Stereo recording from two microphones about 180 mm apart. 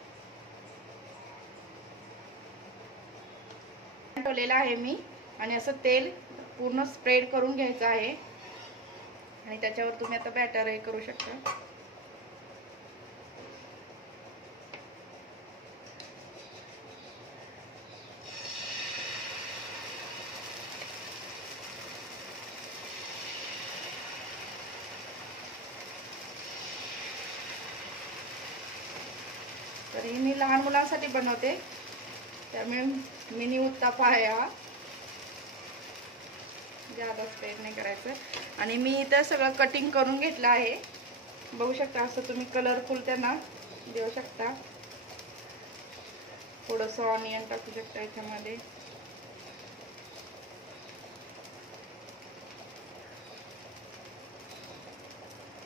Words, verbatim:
ठेवलेला आहे मी आणि असं तेल पूर्ण स्प्रेड करून घ्यायचं आहे आणि त्याच्यावर तुम्ही आता बॅटर हे करू शकता। तर ही मी लहान मुलांसाठी बनवते, त्यामुळे मिनी उत्तापा आहे हा, ज्यादा स्प्रेड नाही करायचं। आणि मी इथं सगळं कटिंग करून घेतलं आहे, बघू शकता असं तुम्ही कलरफुल त्यांना देऊ शकता। थोडंसं ऑनियन टाकू शकता याच्यामध्ये,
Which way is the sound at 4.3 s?
50° right (ahead or behind).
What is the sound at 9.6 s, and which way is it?
A woman's voice, 55° right (ahead or behind).